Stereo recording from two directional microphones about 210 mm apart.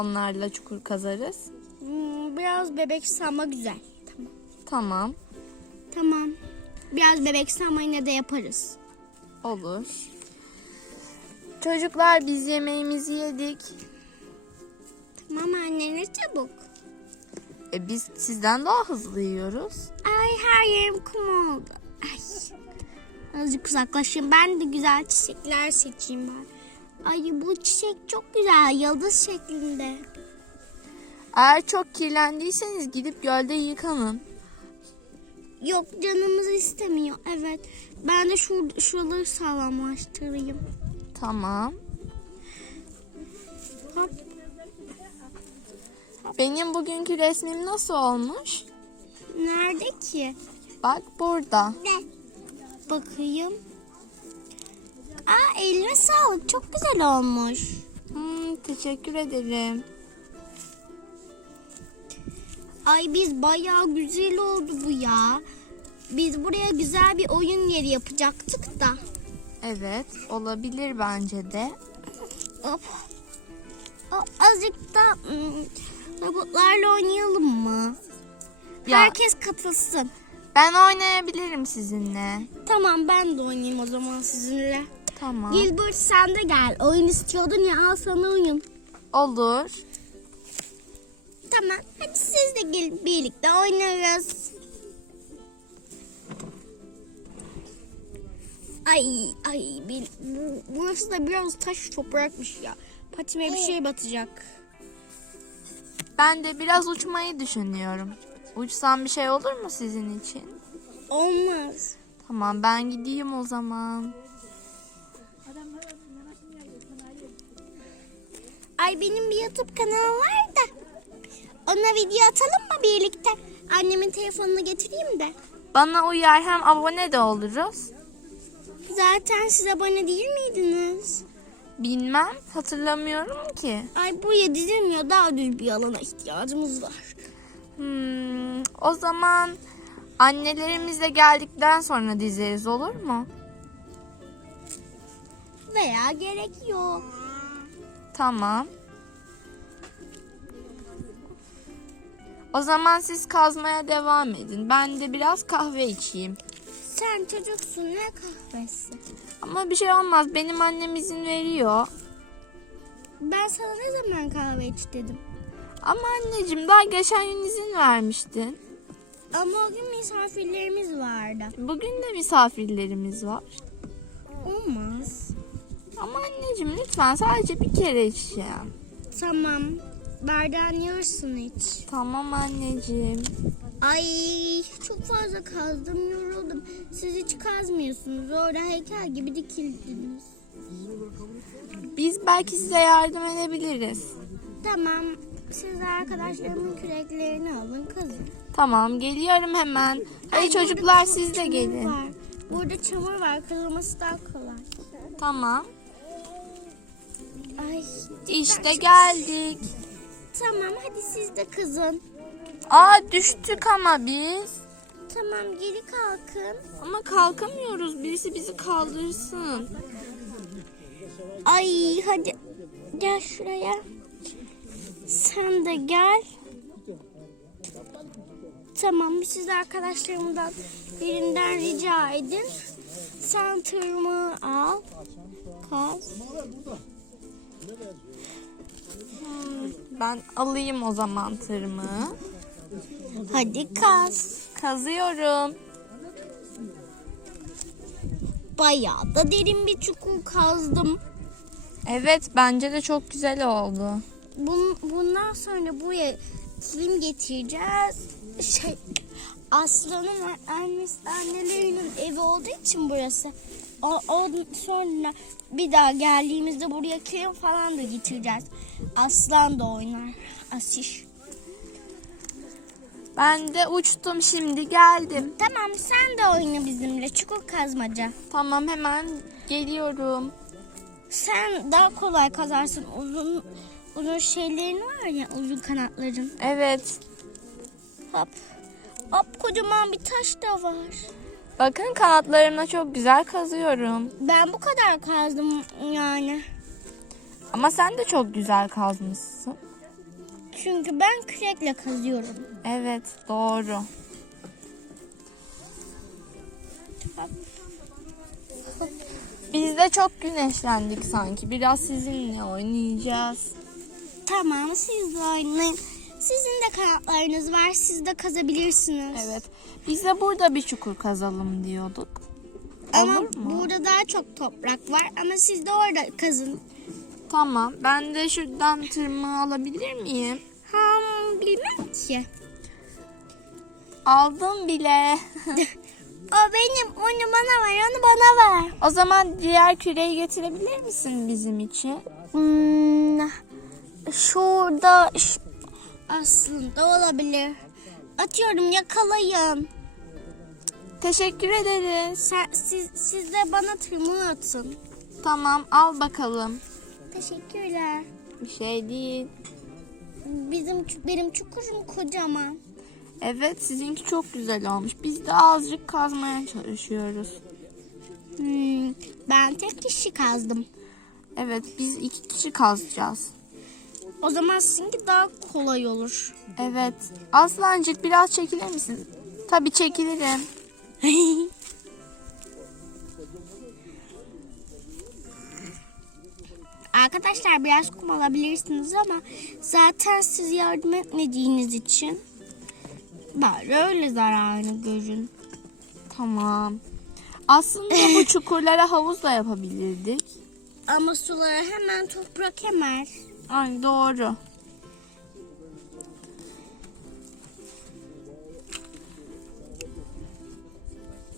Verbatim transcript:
Onlarla çukur kazarız. Hmm, biraz bebek ama güzel. Tamam. Tamam. Tamam. Biraz bebek ama yine de yaparız. Olur. Çocuklar biz yemeğimizi yedik. Tamam anne, ne çabuk. E biz sizden daha hızlı yiyoruz. Ay her yerim kum oldu. Ay. Azıcık uzaklaşayım. Ben de güzel çiçekler seçeyim ben. Ay bu çiçek çok güzel. Yıldız şeklinde. Eğer çok kirlendiyseniz gidip gölde yıkanın. Yok, canımız istemiyor. Evet. Ben de şu şuraları sağlamlaştırayım. Tamam. Hop. Benim bugünkü resmim nasıl olmuş? Nerede ki? Bak burada. Ne? Bakayım. Aa, eline sağlık. Çok güzel olmuş. Hmm, teşekkür ederim. Ay biz bayağı güzel oldu bu ya. Biz buraya güzel bir oyun yeri yapacaktık da. Evet, olabilir bence de. Hop. O, azıcık da ım, robotlarla oynayalım mı? Ya, herkes katılsın. Ben oynayabilirim sizinle. Tamam, ben de oynayayım o zaman sizinle. Tamam. Gilbert sen de gel. Oyun istiyordun ya, al sana oyun. Olur. Tamam, hadi siz de gelin, birlikte oynarız. Ay ay bir, bu, burası da biraz taş toprakmış ya. Patime bir şey batacak. Ben de biraz uçmayı düşünüyorum. Uçsam bir şey olur mu sizin için? Olmaz. Tamam, ben gideyim o zaman. Ay benim bir YouTube kanalım var da. Ona video atalım mı birlikte? Annemin telefonunu getireyim de. Bana uyar, hem abone de oluruz. Zaten siz abone değil miydiniz? Bilmem, hatırlamıyorum ki. Ay buraya dizilmiyor, daha düz bir alana ihtiyacımız var. Hmm, o zaman annelerimiz de geldikten sonra dizeriz, olur mu? Veya gerek yok. Tamam. O zaman siz kazmaya devam edin. Ben de biraz kahve içeyim. Sen çocuksun, ne kahvesi? Ama bir şey olmaz. Benim annem izin veriyor. Ben sana ne zaman kahve iç dedim? Ama anneciğim daha geçen gün izin vermiştin. Ama o gün misafirlerimiz vardı. Bugün de misafirlerimiz var. Olmaz. Ama anneciğim lütfen sadece bir kere içeceğim. Tamam. Bardağın yarısını iç. Tamam anneciğim. Ay çok fazla kazdım, yoruldum. Siz hiç kazmıyorsunuz. Orada heykel gibi dikildiniz. Biz belki size yardım edebiliriz. Tamam. Siz arkadaşlarımın küreklerini alın, kazın. Tamam, geliyorum hemen. Hadi ay, çocuklar siz de gelin. Var. Burada çamur var. Kırılması daha kolay. Tamam. Ay, İşte geldik. Tamam, hadi siz de kızın. Aa, düştük ama biz. Tamam, geri kalkın. Ama kalkamıyoruz. Birisi bizi kaldırsın. Ay, hadi gel şuraya. Sen de gel. Tamam, siz arkadaşlarımdan birinden rica edin. Sen tırmığı al. Kaz. Hmm, ben alayım o zaman tırmığı. Hadi kaz. Kazıyorum. Bayağı da derin bir çukur kazdım. Evet, bence de çok güzel oldu. Bun, bundan sonra buraya kilim getireceğiz. Şey, Aslan'ın annesi, annelerinin evi olduğu için burası. O, o sonra bir daha geldiğimizde buraya kilim falan da getireceğiz. Aslan da oynar. Asiş. Ben de uçtum, şimdi geldim. Tamam, sen de oyna bizimle. Çukur kazmaca. Tamam, hemen geliyorum. Sen daha kolay kazarsın. Uzun uzun şeylerin var ya, uzun kanatların. Evet. Hop. Hop, kocaman bir taş da var. Bakın, kanatlarımla çok güzel kazıyorum. Ben bu kadar kazdım yani. Ama sen de çok güzel kazmışsın. Çünkü ben kürekle kazıyorum. Evet, doğru. Biz de çok güneşlendik sanki. Biraz sizinle oynayacağız. Tamam, siz de oynayın. Sizin de kanatlarınız var. Siz de kazabilirsiniz. Evet. Biz de burada bir çukur kazalım diyorduk. Ama burada daha çok toprak var. Ama siz de orada kazın. Tamam. Ben de şuradan tırmığı alabilir miyim? Hmm, bilmem ki. Aldım bile. O benim. Onu bana ver. Onu bana ver. O zaman diğer küreyi getirebilir misin bizim için? Hmm, şurada aslında olabilir. Atıyorum, yakalayın. Teşekkür ederiz. Sen, siz, siz de bana tırmığı atın. Tamam, al bakalım. Teşekkürler. Bir şey değil. Bizim benim çukurum kocaman. Evet, sizinki çok güzel olmuş. Biz de azıcık kazmaya çalışıyoruz. Hmm, ben tek kişi kazdım. Evet, biz iki kişi kazacağız. O zaman sizinki daha kolay olur. Evet. Aslancık, biraz çekilir misin? Tabii çekilirim. Arkadaşlar, biraz kum alabilirsiniz ama zaten siz yardım etmediğiniz için bari öyle zararını görün. Tamam. Aslında bu çukurlara havuz da yapabilirdik. Ama sulara hemen toprak emer. Ay, doğru.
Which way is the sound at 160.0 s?
25° left (ahead or behind).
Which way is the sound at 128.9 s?
35° right (ahead or behind).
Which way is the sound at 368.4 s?
35° right (ahead or behind).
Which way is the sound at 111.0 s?
35° right (ahead or behind).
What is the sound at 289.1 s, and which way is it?
Speech, 35° right (ahead or behind).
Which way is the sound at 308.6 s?
40° right (ahead or behind).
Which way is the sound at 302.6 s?
10° left (ahead or behind).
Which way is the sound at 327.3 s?
20° left (ahead or behind).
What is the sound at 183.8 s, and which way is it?
A child's voice, 40° right (ahead or behind).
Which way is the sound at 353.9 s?
40° right (ahead or behind).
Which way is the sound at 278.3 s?
25° left (ahead or behind).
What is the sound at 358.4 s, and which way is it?
A woman's voice, 25° left (ahead or behind).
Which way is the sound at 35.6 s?
40° right (ahead or behind).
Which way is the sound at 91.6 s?
45° right (ahead or behind).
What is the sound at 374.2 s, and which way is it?
Speech, 35° right (ahead or behind).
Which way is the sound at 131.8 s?
15° left (ahead or behind).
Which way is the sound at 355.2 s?
20° left (ahead or behind).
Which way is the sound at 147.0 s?
25° right (ahead or behind).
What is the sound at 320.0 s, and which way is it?
A woman's voice, 30° left (ahead or behind).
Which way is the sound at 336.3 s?
40° right (ahead or behind).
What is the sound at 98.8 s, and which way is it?
Speech, 40° right (ahead or behind).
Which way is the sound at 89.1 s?
15° left (ahead or behind).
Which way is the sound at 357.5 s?
40° right (ahead or behind).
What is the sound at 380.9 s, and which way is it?
Speech, 30° right (ahead or behind).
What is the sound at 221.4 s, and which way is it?
A woman's voice, 30° right (ahead or behind).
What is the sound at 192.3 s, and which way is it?
A woman's voice, 20° left (ahead or behind).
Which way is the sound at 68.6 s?
45° right (ahead or behind).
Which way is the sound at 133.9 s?
40° right (ahead or behind).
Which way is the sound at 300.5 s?
30° right (ahead or behind).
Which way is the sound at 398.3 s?
30° left (ahead or behind).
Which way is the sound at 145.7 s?
45° right (ahead or behind).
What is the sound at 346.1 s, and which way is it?
Speech, 40° right (ahead or behind).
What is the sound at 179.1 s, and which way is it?
A woman's voice, 40° right (ahead or behind).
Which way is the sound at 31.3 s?
15° left (ahead or behind).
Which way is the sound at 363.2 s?
25° left (ahead or behind).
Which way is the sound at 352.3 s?
40° right (ahead or behind).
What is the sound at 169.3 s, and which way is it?
A woman's voice, 40° right (ahead or behind).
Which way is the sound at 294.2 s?
35° right (ahead or behind).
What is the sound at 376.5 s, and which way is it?
A woman's voice, 25° left (ahead or behind).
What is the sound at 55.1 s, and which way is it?
A child's voice, 35° right (ahead or behind).